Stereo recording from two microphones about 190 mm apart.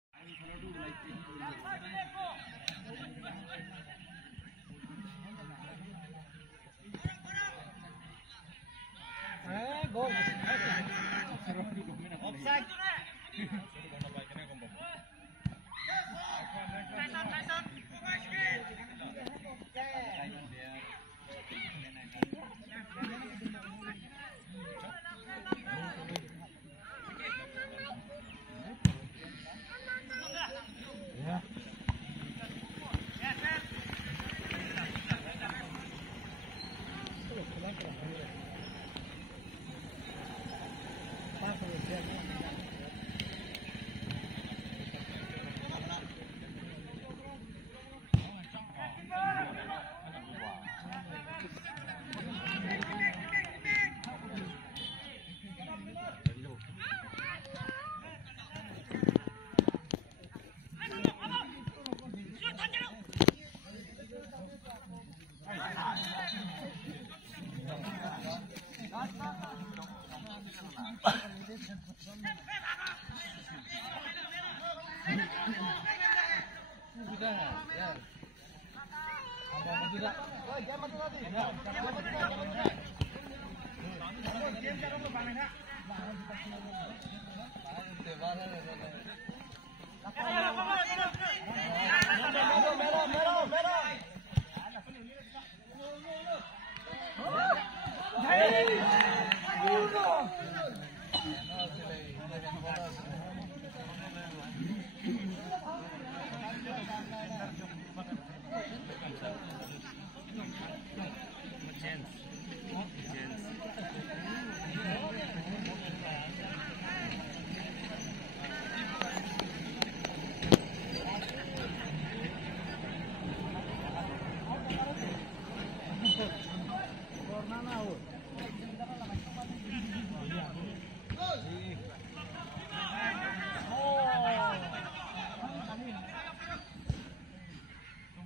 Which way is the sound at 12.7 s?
15° right (ahead or behind).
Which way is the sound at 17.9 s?
55° right (ahead or behind).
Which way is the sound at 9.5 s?
10° right (ahead or behind).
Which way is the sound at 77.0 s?
45° right (ahead or behind).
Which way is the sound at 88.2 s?
30° right (ahead or behind).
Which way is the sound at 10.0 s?
50° right (ahead or behind).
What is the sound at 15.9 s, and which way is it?
Chicken, 45° right (ahead or behind).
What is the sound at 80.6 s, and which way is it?
Speech, 20° right (ahead or behind).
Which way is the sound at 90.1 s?
15° right (ahead or behind).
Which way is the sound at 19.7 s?
50° right (ahead or behind).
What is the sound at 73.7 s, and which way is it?
Chatter, 40° left (ahead or behind).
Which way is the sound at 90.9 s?
30° right (ahead or behind).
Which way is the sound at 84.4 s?
45° right (ahead or behind).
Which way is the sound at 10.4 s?
50° right (ahead or behind).